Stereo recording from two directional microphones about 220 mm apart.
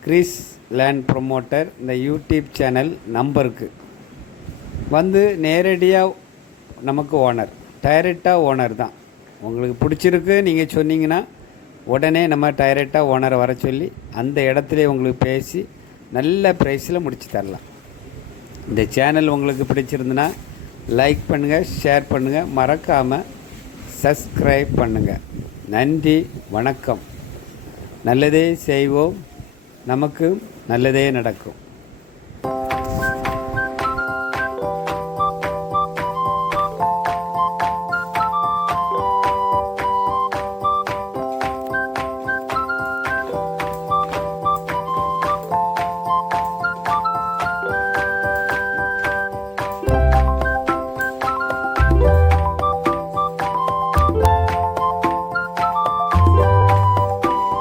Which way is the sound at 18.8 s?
40° left (ahead or behind).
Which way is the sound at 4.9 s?
40° left (ahead or behind).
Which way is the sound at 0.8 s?
40° left (ahead or behind).